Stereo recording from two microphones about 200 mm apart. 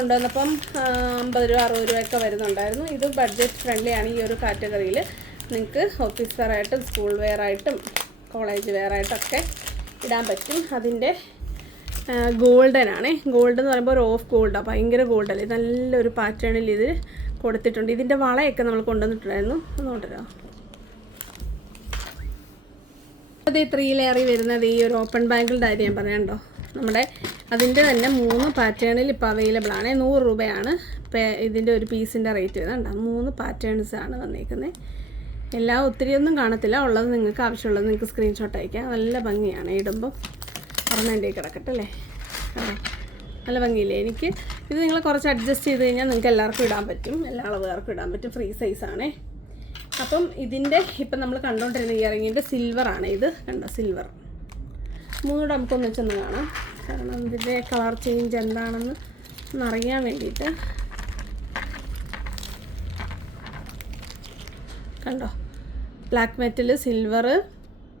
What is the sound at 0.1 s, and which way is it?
Speech, 35° right (ahead or behind).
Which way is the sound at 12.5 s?
70° right (ahead or behind).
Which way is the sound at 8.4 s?
50° right (ahead or behind).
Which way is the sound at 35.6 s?
60° right (ahead or behind).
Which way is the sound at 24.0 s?
70° right (ahead or behind).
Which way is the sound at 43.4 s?
60° right (ahead or behind).